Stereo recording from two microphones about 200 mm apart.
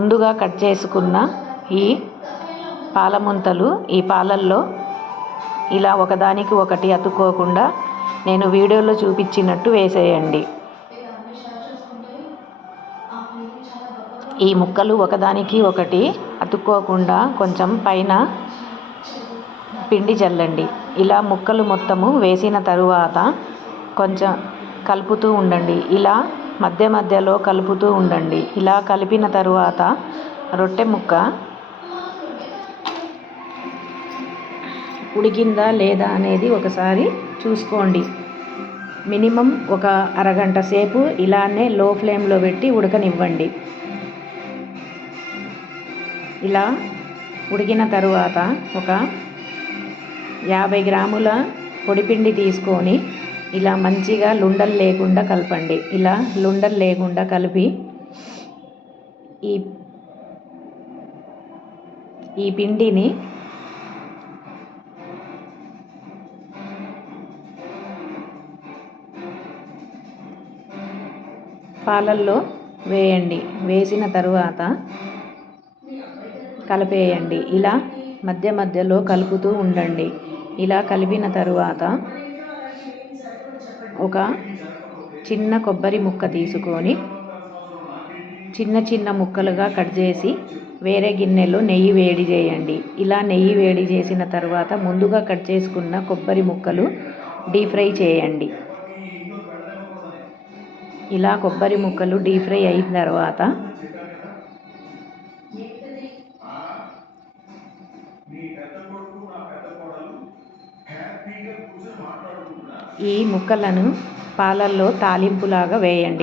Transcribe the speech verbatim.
ముందుగా కట్ చేసుకున్న ఈ పాల ముంతలు ఈ పాలల్లో ఇలా ఒకదానికి ఒకటి అతుక్కోకుండా నేను వీడియోలో చూపించినట్టు వేసేయండి. ఈ ముక్కలు ఒకదానికి ఒకటి అతుక్కోకుండా కొంచెం పైన పిండి చల్లండి. ఇలా ముక్కలు మొత్తము వేసిన తరువాత కొంచెం కలుపుతూ ఉండండి. ఇలా మధ్య మధ్యలో కలుపుతూ ఉండండి. ఇలా కలిపిన తరువాత రొట్టె ముక్క ఉడికిందా లేదా అనేది ఒకసారి చూసుకోండి. మినిమం ఒక అరగంట సేపు ఇలానే లో ఫ్లేమ్లో పెట్టి ఉడకనివ్వండి. ఇలా ఉడికిన తరువాత ఒక యాభై గ్రాముల పొడిపిండి తీసుకొని ఇలా మంచిగా లుండలు లేకుండా కలపండి. ఇలా లుండలు లేకుండా కలిపి ఈ ఈ పిండిని పాలల్లో వేయండి. వేసిన తరువాత కలిపేయండి. ఇలా మధ్య మధ్యలో కలుపుతూ ఉండండి. ఇలా కలిపిన తరువాత ఒక చిన్న కొబ్బరి ముక్క తీసుకొని చిన్న చిన్న ముక్కలుగా కట్ చేసి వేరే గిన్నెలో నెయ్యి వేడి చేయండి. ఇలా నెయ్యి వేడి చేసిన తర్వాత ముందుగా కట్ చేసుకున్న కొబ్బరి ముక్కలు డీప్ ఫ్రై చేయండి. ఇలా కొబ్బరి ముక్కలు డీప్ ఫ్రై అయిన తర్వాత ఈ ముక్కలను పాలల్లో తాలింపులాగా వేయండి.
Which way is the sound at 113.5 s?
Centre (ahead or behind).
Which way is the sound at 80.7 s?
Centre (ahead or behind).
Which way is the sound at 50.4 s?
5° right (ahead or behind).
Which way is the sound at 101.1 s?
5° right (ahead or behind).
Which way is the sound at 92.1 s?
5° right (ahead or behind).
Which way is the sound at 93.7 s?
5° right (ahead or behind).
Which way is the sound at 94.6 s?
5° left (ahead or behind).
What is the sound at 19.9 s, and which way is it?
A woman's voice, centre (ahead or behind).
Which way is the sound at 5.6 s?
Centre (ahead or behind).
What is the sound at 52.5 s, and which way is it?
Speech, centre (ahead or behind).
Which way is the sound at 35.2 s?
Centre (ahead or behind).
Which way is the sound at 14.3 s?
Centre (ahead or behind).